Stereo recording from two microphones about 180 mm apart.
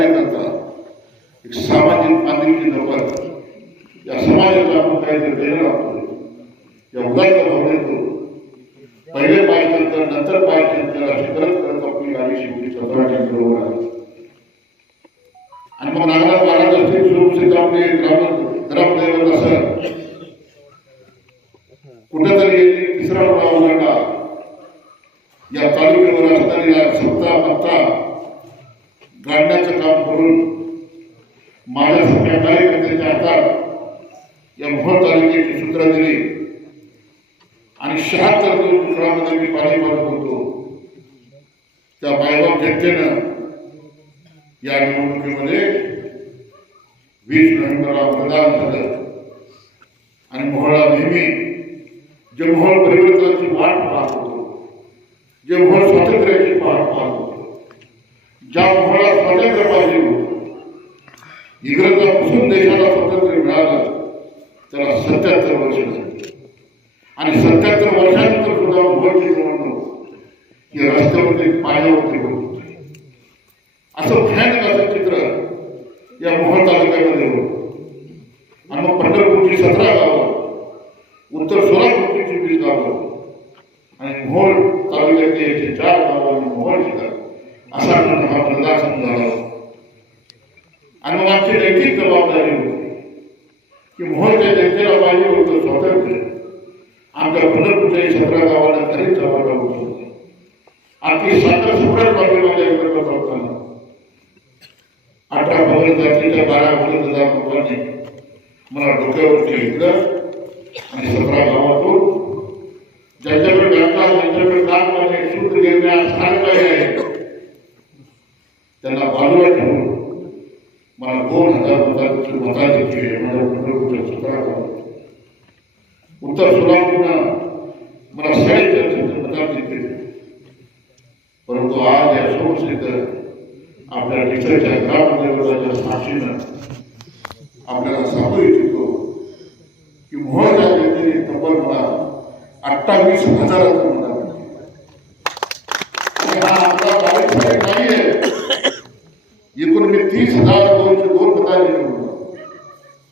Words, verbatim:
एक सामाजिक बांधिलकी जपत या समाजाचा आपण काहीतरी प्रेरणा लागतो या उदात्त भावनेतून पहिले पायचंतर नंतर पायचंतर अशी करत करत आपली गाडी शिकली स्वतःच्या बरोबर आली आणि मग नागनाथ महाराज असतील सुरक्षित आपले ग्रामदैवत असं कुठेतरी तिसरा ओलांडा या तालुक्यावर असताना सत्ता पत्ता गाडण्याचं काम करून माझ्यासारख्या कार्यकर्त्यांच्या हातात या मोहोळ तालुक्याची सूत्र दिली आणि शहात्तर दिवस दुसऱ्यामध्ये मी पाणी मारत होतो. त्या मायबाप जनतेनं या निवडणुकीमध्ये वीस नोव्हेंबरला मतदान झालं आणि मोहोळला नेहमी जे मोहोळ परिवर्तनाची वाट पाहत होतो, जे मोहोळ स्वातंत्र्याची वाट पाहत होतो, ज्या मोहोळला स्वातंत्र्य पाहिजे होतं, इंग्रजांपासून देशाला स्वातंत्र्य मिळालं त्याला सत्याहत्तर वर्ष झाली आणि सत्याहत्तर वर्षानंतर सुद्धा मोहोळची निवडणूक ही रस्त्यावरती पाण्यावरती होत होती. असं भयानक असं चित्र या मोहोळ तालुक्यामध्ये होतं आणि मग पंढरपूरची सतरा गावं, उत्तर सोलापूरची चोवीस गावं आणि मोहोळ तालुक्याचे एकशे चार गावं आणि मोहोळ जिल्हा असा हा मतदारसंघ झाला होता. आणि मग आमची नैतिक जबाबदारी होती की मोहोळच्या जनतेला पाहिजे होतं स्वातंत्र्य. आमच्या पंढरपूरच्याही सतरा गावाला घरीच जबाबदार होतो. आमची साखर सुप्रत माध्यमाच्या एकत्र चालताना अठरा पगड जातीच्या बारा पगड हजार लोकांनी मला डोक्यावरती घेतलं आणि सतरा गावातून ज्यांच्याकडे व्यापार ज्यांच्याकडे काम करणे सूत्र घेणे स्थान काही आहे त्यांना बाजूला ठेवून मला दोन हजार मतांची मतांची माझ्या पंढरपूरच्या सतरा गावात उत्तर सोलापूरनं मला साडेचारशे मतांची केली. परंतु आज या संस्थेत आपल्या देशाच्या ग्रामदैवताच्या साक्षीनं आपल्याला सांगू इच्छितो की मोहोळच्या जनतेने तब्बल मला अठ्ठावीस हजाराचं मतदान आणि हा आपला बावीस नाही आहे. एकूण मी तीस हजार दोनशे दोन मतांनी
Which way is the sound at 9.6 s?
70° right (ahead or behind).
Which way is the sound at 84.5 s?
55° right (ahead or behind).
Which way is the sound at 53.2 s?
65° right (ahead or behind).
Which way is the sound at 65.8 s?
90° right.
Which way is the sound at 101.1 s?
70° right (ahead or behind).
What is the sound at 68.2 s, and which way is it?
A man's voice, 75° right (ahead or behind).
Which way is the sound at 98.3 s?
65° right (ahead or behind).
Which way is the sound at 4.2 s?
70° right (ahead or behind).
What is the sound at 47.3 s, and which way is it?
A man's voice, 50° right (ahead or behind).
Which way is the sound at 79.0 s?
60° right (ahead or behind).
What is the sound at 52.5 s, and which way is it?
A man's voice, 65° right (ahead or behind).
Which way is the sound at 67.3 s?
90° right.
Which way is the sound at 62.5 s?
75° right (ahead or behind).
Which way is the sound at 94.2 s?
75° right (ahead or behind).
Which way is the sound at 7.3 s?
65° right (ahead or behind).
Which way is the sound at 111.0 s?
75° right (ahead or behind).